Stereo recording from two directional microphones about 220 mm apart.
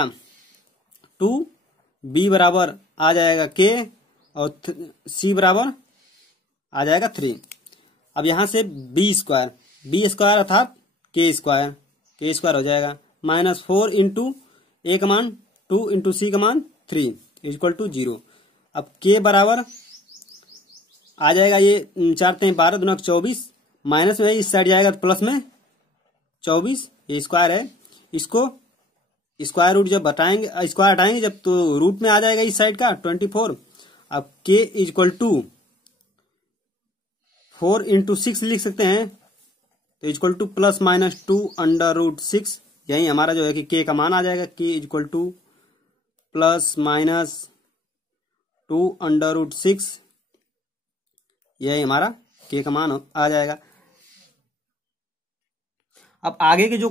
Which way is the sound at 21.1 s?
20° left (ahead or behind).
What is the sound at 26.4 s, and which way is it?
Speech, 20° left (ahead or behind).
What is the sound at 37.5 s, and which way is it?
Speech, 20° left (ahead or behind).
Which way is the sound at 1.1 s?
20° left (ahead or behind).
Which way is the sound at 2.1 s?
20° left (ahead or behind).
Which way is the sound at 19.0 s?
20° left (ahead or behind).